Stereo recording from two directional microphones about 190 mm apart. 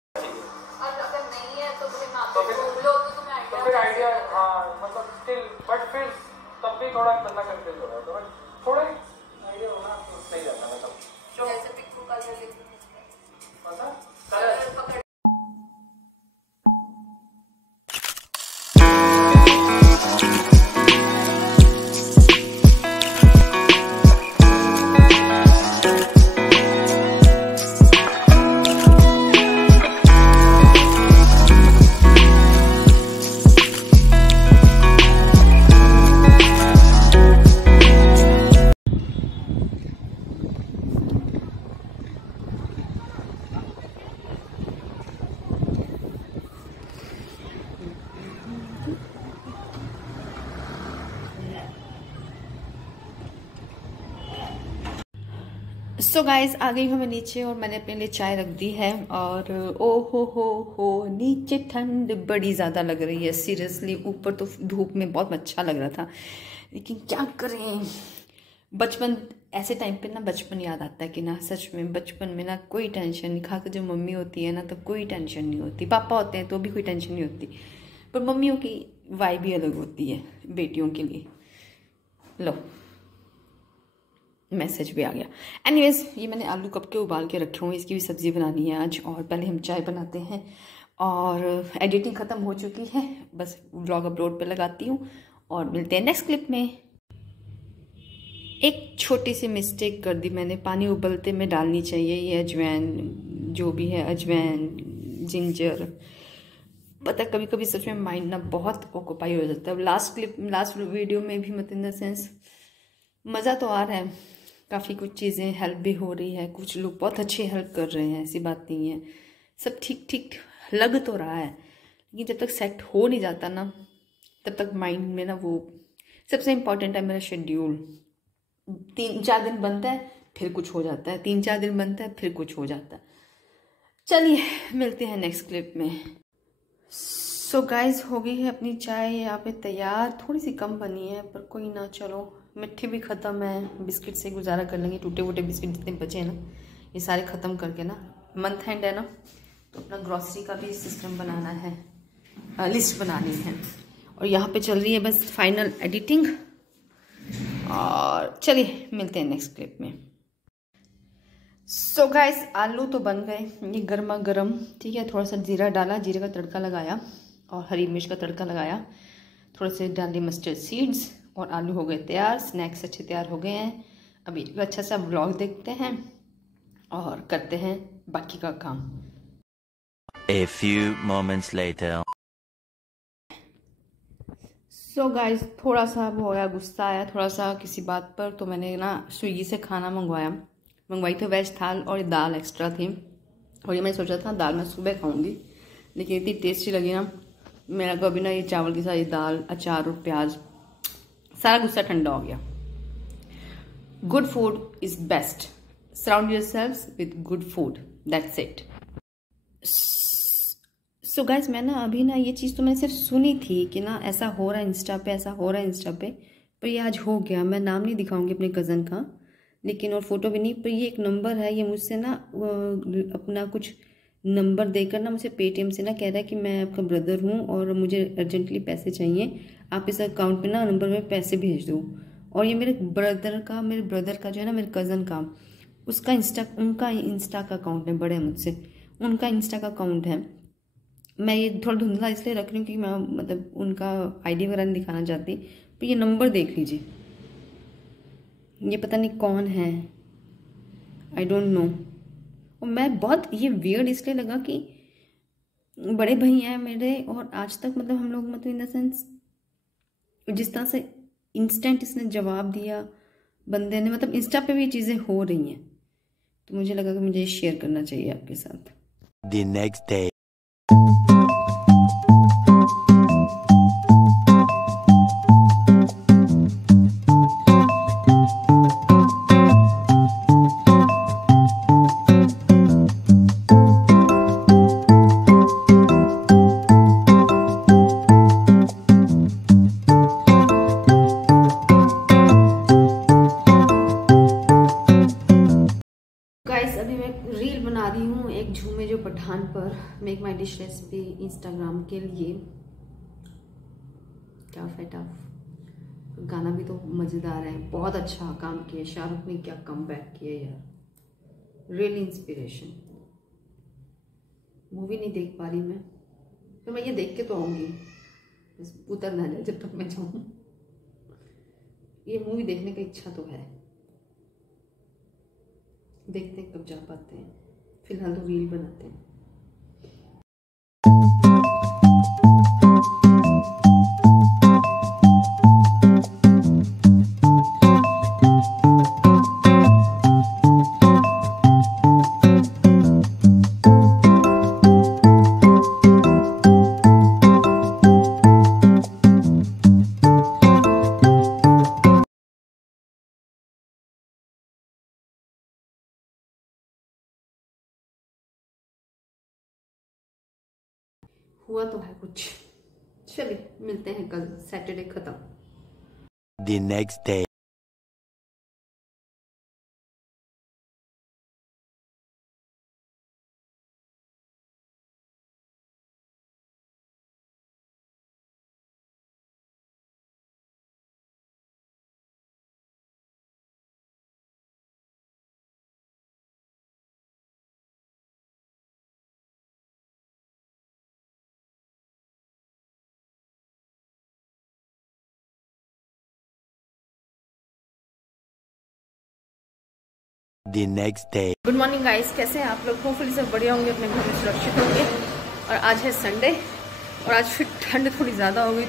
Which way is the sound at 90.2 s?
15° right (ahead or behind).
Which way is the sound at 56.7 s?
15° right (ahead or behind).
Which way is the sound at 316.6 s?
Centre (ahead or behind).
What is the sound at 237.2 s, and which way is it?
A woman's voice, 15° right (ahead or behind).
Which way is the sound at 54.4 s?
Centre (ahead or behind).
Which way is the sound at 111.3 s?
Centre (ahead or behind).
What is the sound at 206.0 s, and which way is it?
A woman's voice, centre (ahead or behind).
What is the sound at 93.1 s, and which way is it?
A woman's voice, centre (ahead or behind).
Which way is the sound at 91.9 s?
15° right (ahead or behind).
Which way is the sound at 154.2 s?
15° right (ahead or behind).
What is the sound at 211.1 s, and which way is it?
A woman's voice, centre (ahead or behind).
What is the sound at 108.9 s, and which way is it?
Speech, 15° left (ahead or behind).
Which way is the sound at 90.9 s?
5° left (ahead or behind).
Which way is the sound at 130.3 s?
15° right (ahead or behind).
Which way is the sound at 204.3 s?
Centre (ahead or behind).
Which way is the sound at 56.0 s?
Centre (ahead or behind).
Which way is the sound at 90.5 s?
Centre (ahead or behind).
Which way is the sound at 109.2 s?
Centre (ahead or behind).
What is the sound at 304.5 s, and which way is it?
A woman's voice, centre (ahead or behind).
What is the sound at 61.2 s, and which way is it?
A woman's voice, centre (ahead or behind).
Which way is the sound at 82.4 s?
5° right (ahead or behind).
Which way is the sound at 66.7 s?
15° right (ahead or behind).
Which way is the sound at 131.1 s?
Centre (ahead or behind).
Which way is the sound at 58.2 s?
Centre (ahead or behind).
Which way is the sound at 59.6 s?
15° right (ahead or behind).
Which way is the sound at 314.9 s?
Centre (ahead or behind).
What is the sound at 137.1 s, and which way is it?
Speech, centre (ahead or behind).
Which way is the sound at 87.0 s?
5° right (ahead or behind).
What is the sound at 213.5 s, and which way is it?
A woman's voice, centre (ahead or behind).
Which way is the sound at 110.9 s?
15° right (ahead or behind).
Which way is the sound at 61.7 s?
15° right (ahead or behind).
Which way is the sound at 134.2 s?
Centre (ahead or behind).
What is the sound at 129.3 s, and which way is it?
Speech, 15° right (ahead or behind).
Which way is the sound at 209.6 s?
Centre (ahead or behind).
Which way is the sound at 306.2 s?
Centre (ahead or behind).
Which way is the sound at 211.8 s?
15° right (ahead or behind).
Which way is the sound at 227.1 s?
Centre (ahead or behind).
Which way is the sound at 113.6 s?
Centre (ahead or behind).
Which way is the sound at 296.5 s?
Centre (ahead or behind).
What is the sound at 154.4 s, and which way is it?
Speech, centre (ahead or behind).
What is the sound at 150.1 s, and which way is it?
Speech, centre (ahead or behind).